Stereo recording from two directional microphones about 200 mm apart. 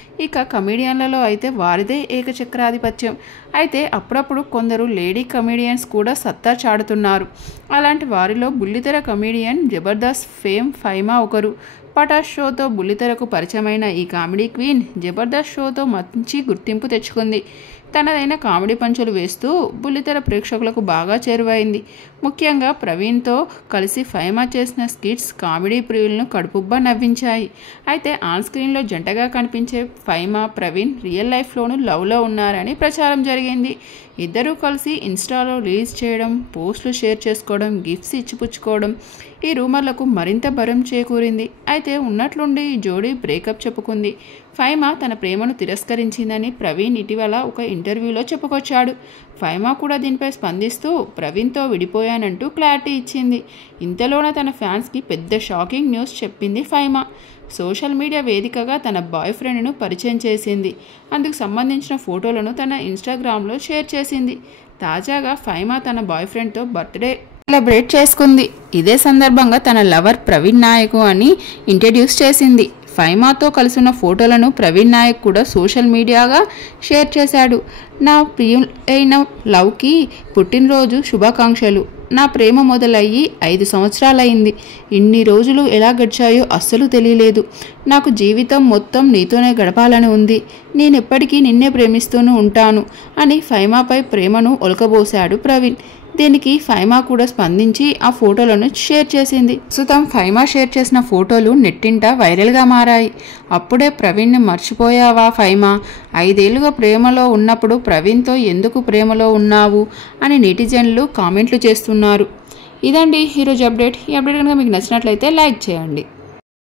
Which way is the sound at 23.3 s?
40° left (ahead or behind).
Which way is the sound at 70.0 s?
45° left (ahead or behind).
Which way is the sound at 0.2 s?
30° left (ahead or behind).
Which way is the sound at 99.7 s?
25° left (ahead or behind).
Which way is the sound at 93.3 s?
40° left (ahead or behind).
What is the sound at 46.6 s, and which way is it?
Speech, 35° left (ahead or behind).